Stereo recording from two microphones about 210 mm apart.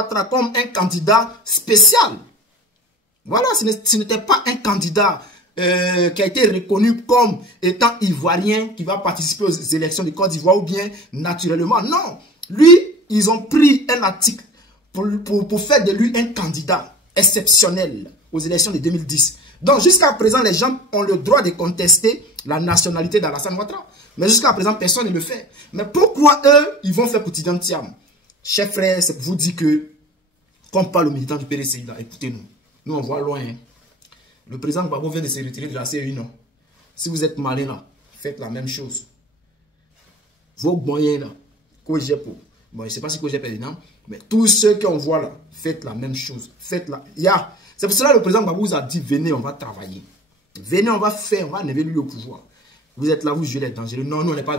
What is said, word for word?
comme un candidat spécial. Voilà, ce n'était pas un candidat euh, qui a été reconnu comme étant ivoirien qui va participer aux élections de Côte d'Ivoire ou bien naturellement. Non, lui, ils ont pris un article pour, pour, pour faire de lui un candidat exceptionnel aux élections de deux mille dix. Donc jusqu'à présent, les gens ont le droit de contester la nationalité d'Alassane Ouattara. Mais jusqu'à présent, personne ne le fait. Mais pourquoi eux, ils vont faire Poutidian Thiam? Chers frères, c'est pour vous dire que, comme parle le militant du P D C I, écoutez-nous. Nous, on voit loin. Hein. Le président Gbagbo vient de se retirer de la C E U, non? Si vous êtes malin, là, faites la même chose. Vos moyens, là, Kojepo. Bon, je ne sais pas si Kojepo est dedans, mais tous ceux qu'on voit là, faites la même chose. Faites-la. Yeah. C'est pour cela que le président Gbagbo vous a dit, venez, on va travailler. Venez, on va faire, on va enlever lui au pouvoir. Vous êtes là, vous jouez les dangereux. Non, nous, on n'est pas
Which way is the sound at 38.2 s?
20° left (ahead or behind).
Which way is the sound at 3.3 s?
15° left (ahead or behind).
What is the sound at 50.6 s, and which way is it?
Speech, 15° left (ahead or behind).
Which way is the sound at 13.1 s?
15° left (ahead or behind).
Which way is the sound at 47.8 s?
15° left (ahead or behind).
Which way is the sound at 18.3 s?
20° left (ahead or behind).